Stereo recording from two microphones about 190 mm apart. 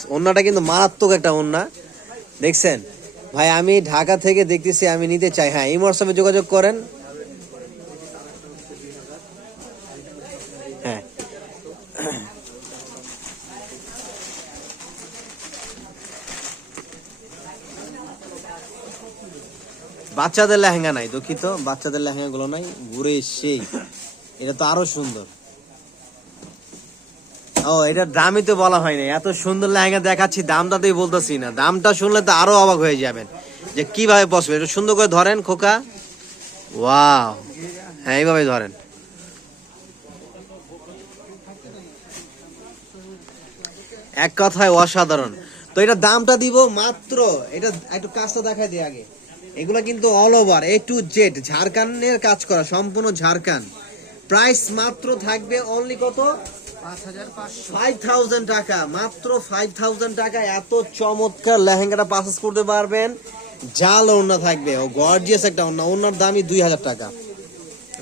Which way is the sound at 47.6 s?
70° left (ahead or behind).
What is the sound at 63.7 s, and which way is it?
A man's voice, 30° left (ahead or behind).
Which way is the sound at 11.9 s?
10° left (ahead or behind).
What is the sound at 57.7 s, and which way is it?
Speech, 65° left (ahead or behind).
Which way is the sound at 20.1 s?
Centre (ahead or behind).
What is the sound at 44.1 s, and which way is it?
Speech, 10° left (ahead or behind).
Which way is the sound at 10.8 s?
10° right (ahead or behind).